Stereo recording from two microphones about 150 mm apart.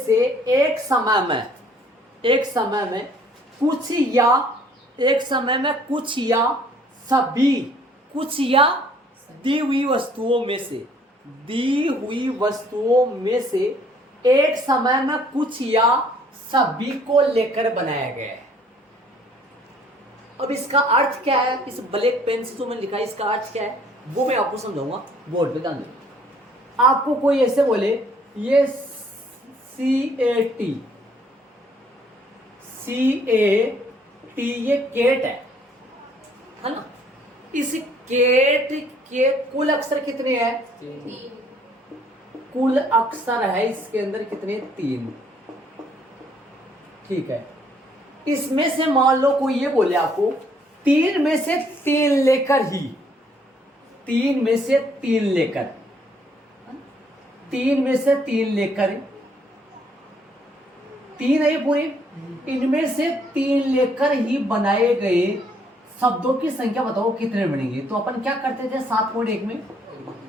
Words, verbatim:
से एक समय में एक समय में कुछ या एक समय में कुछ या सभी कुछ या दी हुई वस्तुओं में से दी हुई वस्तुओं में से एक समय में कुछ या सभी को लेकर बनाया गया है। अब इसका अर्थ क्या है? इस ब्लैक पेन से जो मैंने लिखा है इसका अर्थ क्या है वो मैं आपको समझाऊंगा बोर्ड पे ध्यान दें। आपको कोई ऐसे बोले ये सी A T C A T ये केट है है ना। इस केट के कुल अक्षर कितने हैं? तीन। कुल अक्षर है इसके अंदर कितने? तीन। ठीक है। इसमें से मान लो कोई ये बोले आपको तीन में से तीन लेकर ही तीन में से तीन लेकर तीन में से तीन लेकर तीन है पूरे, इनमें से तीन लेकर ही बनाए गए शब्दों की संख्या बताओ कितने बनेंगे। तो अपन क्या करते थे सात पॉइंट एक में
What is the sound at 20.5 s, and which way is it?
A woman's voice, 45° right (ahead or behind).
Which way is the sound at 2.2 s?
30° right (ahead or behind).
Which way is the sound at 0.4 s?
25° right (ahead or behind).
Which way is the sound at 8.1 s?
35° right (ahead or behind).